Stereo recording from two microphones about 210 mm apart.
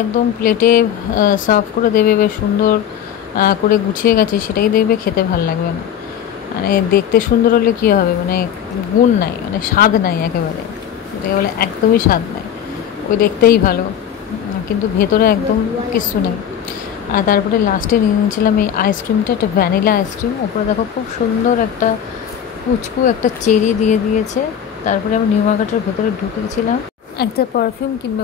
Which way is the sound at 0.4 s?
40° left (ahead or behind).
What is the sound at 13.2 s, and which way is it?
Speech, 45° left (ahead or behind).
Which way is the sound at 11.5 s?
45° left (ahead or behind).